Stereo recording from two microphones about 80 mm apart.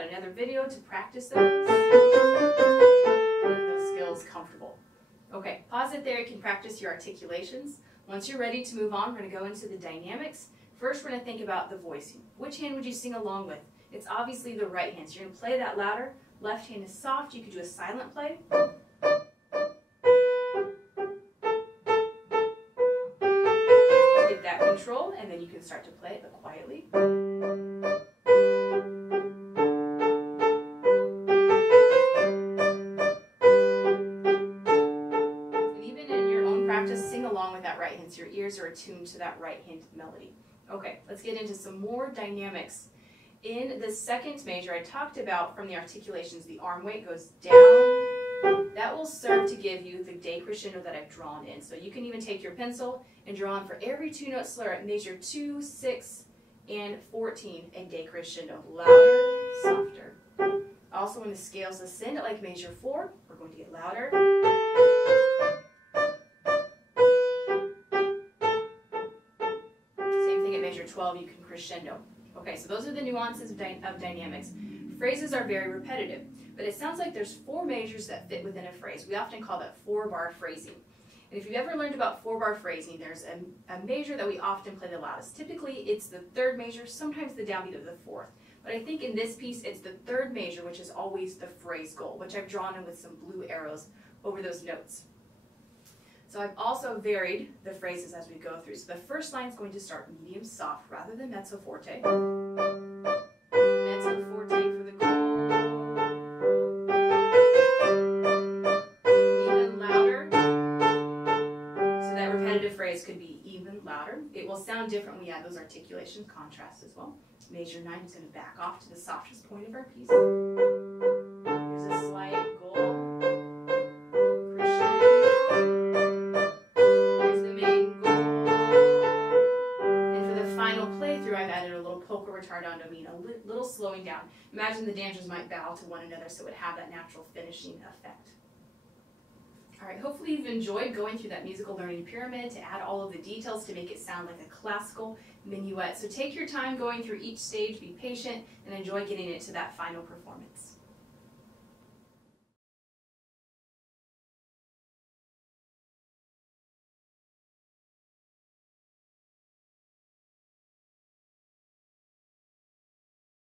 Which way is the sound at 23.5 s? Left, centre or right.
Centre.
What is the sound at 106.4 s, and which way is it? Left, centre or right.
Music, left.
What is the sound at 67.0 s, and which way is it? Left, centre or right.
Music, left.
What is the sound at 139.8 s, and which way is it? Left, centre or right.
A woman's voice, centre.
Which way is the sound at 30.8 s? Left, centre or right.
Centre.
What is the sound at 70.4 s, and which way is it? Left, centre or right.
A woman's voice, centre.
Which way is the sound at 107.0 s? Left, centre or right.
Centre.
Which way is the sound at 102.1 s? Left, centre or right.
Centre.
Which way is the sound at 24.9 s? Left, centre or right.
Centre.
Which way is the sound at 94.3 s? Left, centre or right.
Centre.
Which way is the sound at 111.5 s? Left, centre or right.
Centre.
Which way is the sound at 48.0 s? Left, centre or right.
Right.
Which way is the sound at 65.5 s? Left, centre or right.
Centre.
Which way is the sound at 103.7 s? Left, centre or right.
Centre.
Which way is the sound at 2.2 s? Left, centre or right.
Centre.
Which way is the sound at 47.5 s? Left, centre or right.
Centre.